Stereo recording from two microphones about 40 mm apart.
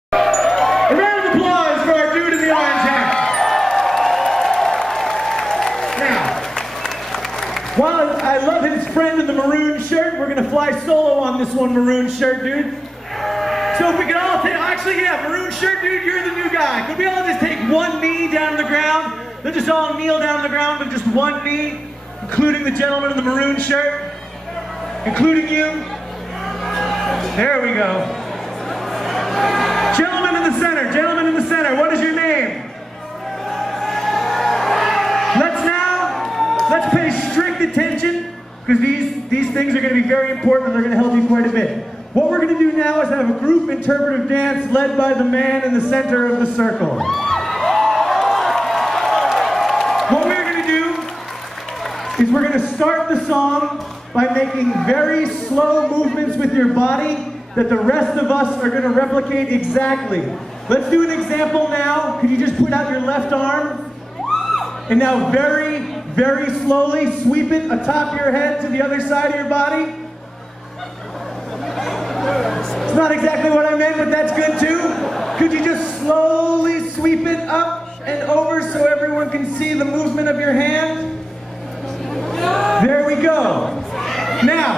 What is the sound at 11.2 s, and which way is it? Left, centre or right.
A man's voice, centre.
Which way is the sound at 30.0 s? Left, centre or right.
Left.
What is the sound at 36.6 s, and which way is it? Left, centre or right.
Music, centre.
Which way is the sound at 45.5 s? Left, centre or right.
Centre.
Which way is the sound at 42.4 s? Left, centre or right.
Centre.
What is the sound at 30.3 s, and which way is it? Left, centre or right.
A man's voice, centre.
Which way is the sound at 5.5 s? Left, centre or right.
Centre.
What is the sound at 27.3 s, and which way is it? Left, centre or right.
A man's voice, centre.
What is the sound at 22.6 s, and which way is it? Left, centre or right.
A man's voice, left.